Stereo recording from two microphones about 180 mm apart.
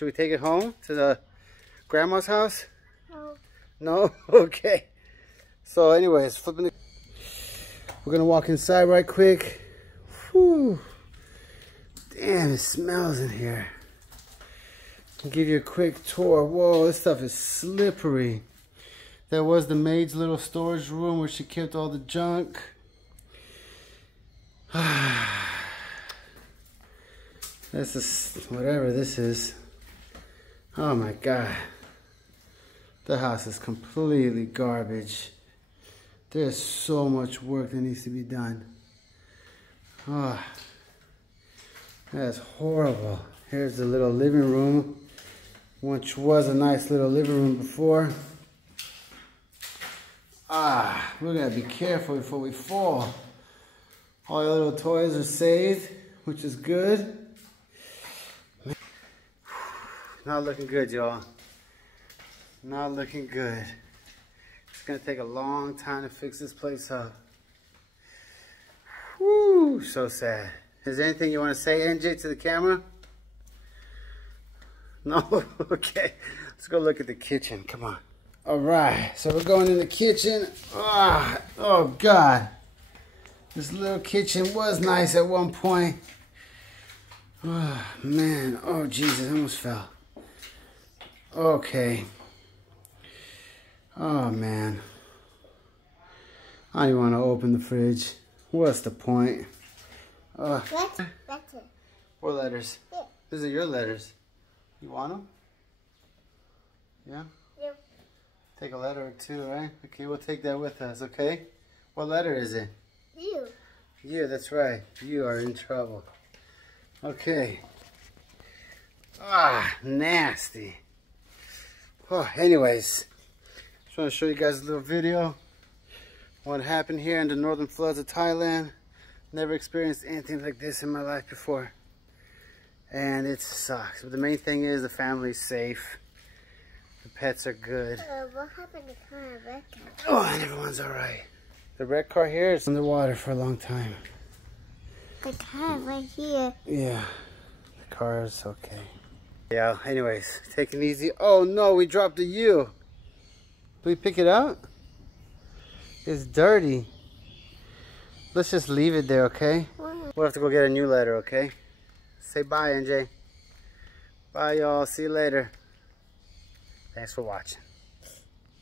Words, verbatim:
Should we take it home to the grandma's house? No. No? Okay. So anyways, flipping the... We're gonna walk inside right quick. Whew. Damn, it smells in here. I'll give you a quick tour. Whoa, this stuff is slippery. That was the maid's little storage room where she kept all the junk. This is whatever this is. Oh my God. The house is completely garbage. There's so much work that needs to be done. Oh, that's horrible. Here's the little living room, which was a nice little living room before. Ah, we're gonna be careful before we fall. All the little toys are saved, which is good. Not looking good, y'all. Not looking good. It's gonna take a long time to fix this place up. Whew, so sad. Is there anything you want to say, N J, to the camera? No? Okay. Let's go look at the kitchen. Come on. All right. So we're going in the kitchen. Oh, oh God. This little kitchen was nice at one point. Oh, man. Oh, Jesus. I almost fell. Okay. Oh, man. I don't even want to open the fridge. What's the point? Uh, That's it. What letters? Yeah. These are your letters. You want them? Yeah? Yeah. Take a letter or two, right? Okay, we'll take that with us, okay? What letter is it? You. You, that's right. You are in trouble. Okay. Ah, nasty. Oh, anyways, just want to show you guys a little video. What happened here in the northern floods of Thailand. Never experienced anything like this in my life before. And it sucks. But the main thing is the family's safe. The pets are good. Uh, what happened to the car and red car? Oh, and everyone's alright. The red car here is underwater for a long time. The car right here. Yeah. The car is okay. Yeah, anyways, taking it easy. Oh no, we dropped the U. Did we pick it up? It's dirty. Let's just leave it there, okay? We'll have to go get a new letter, okay? Say bye, N J. Bye, y'all. See you later. Thanks for watching.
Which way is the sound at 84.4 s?
Centre (ahead or behind).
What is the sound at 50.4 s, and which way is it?
Speech, 10° left (ahead or behind).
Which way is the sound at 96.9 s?
10° left (ahead or behind).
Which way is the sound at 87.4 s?
5° left (ahead or behind).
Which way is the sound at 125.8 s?
15° left (ahead or behind).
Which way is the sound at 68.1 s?
15° left (ahead or behind).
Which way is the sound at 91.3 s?
5° left (ahead or behind).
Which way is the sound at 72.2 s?
15° left (ahead or behind).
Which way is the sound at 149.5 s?
15° left (ahead or behind).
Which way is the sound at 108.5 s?
15° left (ahead or behind).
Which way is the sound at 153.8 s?
5° left (ahead or behind).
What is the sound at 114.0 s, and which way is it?
Speech, 20° left (ahead or behind).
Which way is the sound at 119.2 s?
5° left (ahead or behind).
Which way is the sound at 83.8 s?
5° left (ahead or behind).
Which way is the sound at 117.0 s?
25° left (ahead or behind).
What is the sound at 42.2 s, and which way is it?
Speech, 10° left (ahead or behind).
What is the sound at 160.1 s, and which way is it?
Speech, 10° left (ahead or behind).